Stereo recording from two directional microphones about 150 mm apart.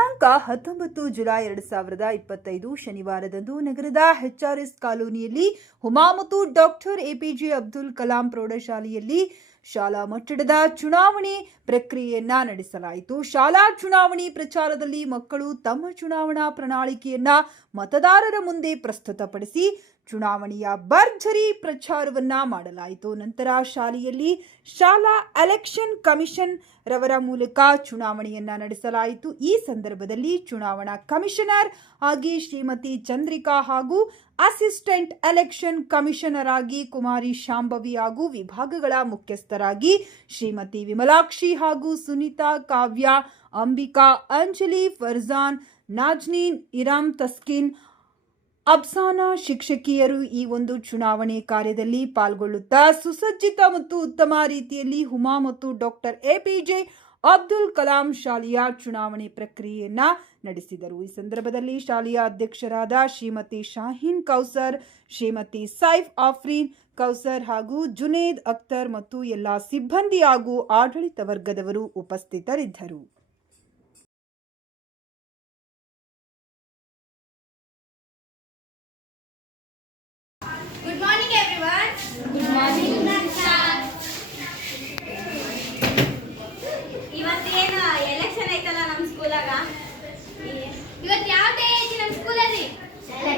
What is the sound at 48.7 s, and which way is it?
Speech, 35° right (ahead or behind).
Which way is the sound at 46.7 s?
35° right (ahead or behind).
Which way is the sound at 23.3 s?
30° right (ahead or behind).